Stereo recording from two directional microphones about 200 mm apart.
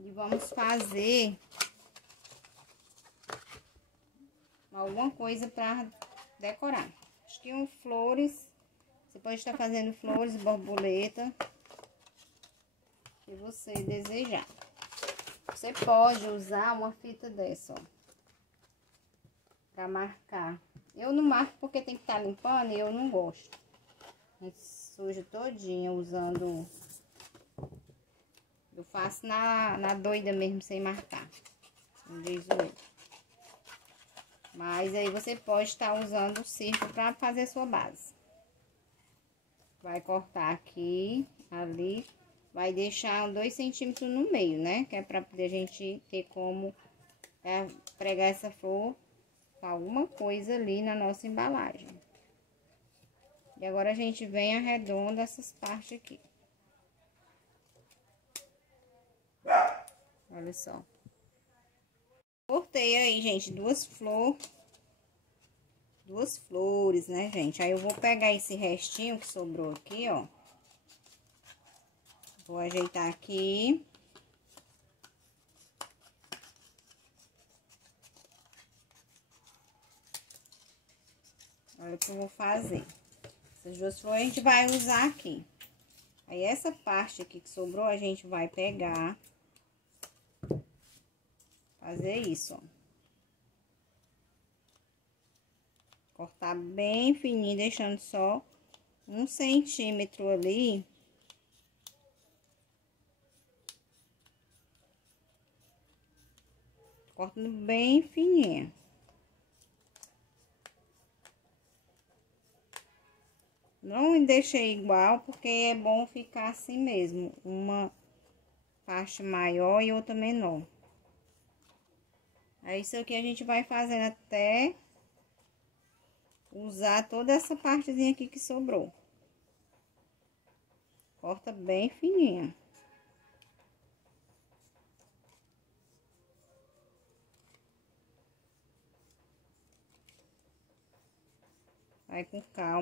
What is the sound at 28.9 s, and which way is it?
Speech, 45° left (ahead or behind).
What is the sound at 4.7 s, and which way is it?
A woman's voice, 45° left (ahead or behind).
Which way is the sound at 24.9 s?
40° left (ahead or behind).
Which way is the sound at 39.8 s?
45° left (ahead or behind).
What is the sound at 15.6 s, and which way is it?
A woman's voice, 40° left (ahead or behind).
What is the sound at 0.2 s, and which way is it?
A woman's voice, 45° left (ahead or behind).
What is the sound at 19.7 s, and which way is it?
A woman's voice, 40° left (ahead or behind).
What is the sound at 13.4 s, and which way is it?
A woman's voice, 45° left (ahead or behind).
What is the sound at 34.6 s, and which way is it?
Speech, 45° left (ahead or behind).